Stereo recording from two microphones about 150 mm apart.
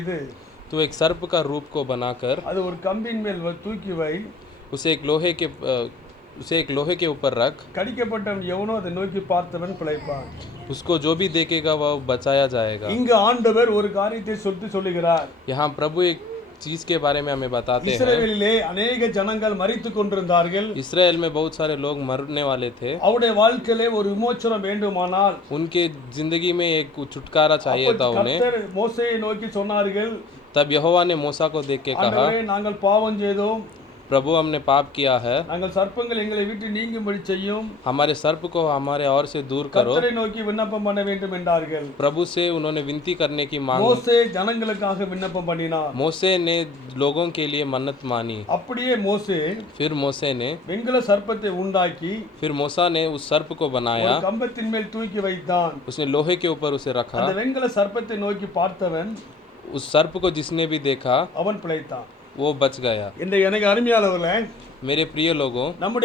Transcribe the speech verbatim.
तो एक सर्प का रूप को बनाकर அது ஒரு கம்பின் மேல் தூக்கி வை उसे एक लोहे के उसे एक लोहे के ऊपर रख கடிக்கப்பட்டவன் எவனோ அதை நோக்கி பார்த்தவன் பிழைப்பான் उसको जो भी देखेगा वह बचाया जाएगा இங்க ஆண்டவர் ஒரு காரியத்தை சொல்லி சொல்லுகிறார் यहाँ प्रभु एक चीज के बारे में हमें बताते हैं இஸ்ரவேலிலே अनेक ஜனங்கள் மரித்துக் கொண்டிருந்தார்கள் इस्राएल में बहुत सारे लोग मरने वाले थे அவருடைய வாழ்க்கையிலே ஒரு விமோச்சனம் வேண்டுமானால் उनके जिंदगी में एक छुटकारा चाहिए था उन्हें கர்த்தர் மோசேயை நோக்கி சொன்னார்கள் तब यहोवा ने मूसा को देख के कहा நாங்கள் பாவம் செய்தோம் प्रभु हमने पाप किया है நாங்கள் சர்ப்பங்கள் எங்களை விட்டு நீங்கும்படி செய்யும் हमारे सर्प को हमारे और से दूर करो கர்த்தரை நோக்கி விண்ணப்பம் பண்ண வேண்டும் என்றார்கள் प्रभु से उन्होंने विनती करने की मांग மோசே ஜனங்களுக்காக விண்ணப்பம் பண்ணினார் மோசே ने लोगों के लिए मन्नत मानी அப்படியே மோசே फिर மோசே ने வெண்கல சர்ப்பத்தை உண்டாக்கி फिर मूसा ने उस सर्प को बनाया ஒரு கம்பத்தின் மேல் தூக்கி வைத்தான் उसने लोहे के ऊपर उसे रखा அந்த வெண்கல சர்ப்பத்தை நோக்கி பார்த்தவன் उस सर्प को जिसने भी देखा அவன் பிழைத்தான் वो बच गया मेरे प्रिय लोगों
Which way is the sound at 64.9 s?
35° left (ahead or behind).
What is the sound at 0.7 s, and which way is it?
Speech, 25° left (ahead or behind).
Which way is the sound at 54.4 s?
25° left (ahead or behind).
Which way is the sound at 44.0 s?
25° left (ahead or behind).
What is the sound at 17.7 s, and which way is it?
A man's voice, 45° left (ahead or behind).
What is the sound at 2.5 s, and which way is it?
Speech, 20° left (ahead or behind).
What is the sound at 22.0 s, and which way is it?
A man's voice, 30° left (ahead or behind).